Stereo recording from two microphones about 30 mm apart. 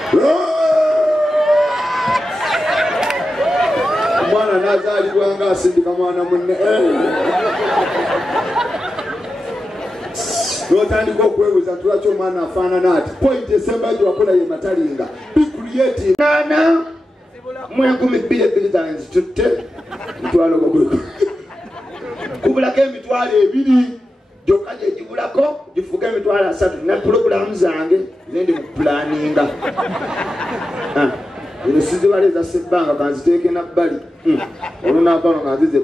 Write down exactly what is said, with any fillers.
Mwana nazalibwa nga asindika mwana munne. N'otandika okwebuuza lwaki omwana afaanana ati. Point esembayo wakola ye matalinga. Be creative. Nana mu enkumi bbiri ebbiri zange tutte mutwalo ogwo. Kubulako emitwalo ebiri gyokka gye gibulako gifuga emitwalo asatu na pulogulaamu zange zendi mu pulaninga. Eno sizibaleeza sebbanga kanziteeke na bbali. Olunaavano nga nzize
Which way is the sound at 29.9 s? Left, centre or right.
Centre.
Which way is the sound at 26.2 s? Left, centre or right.
Centre.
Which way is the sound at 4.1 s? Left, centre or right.
Centre.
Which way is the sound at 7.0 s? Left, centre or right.
Centre.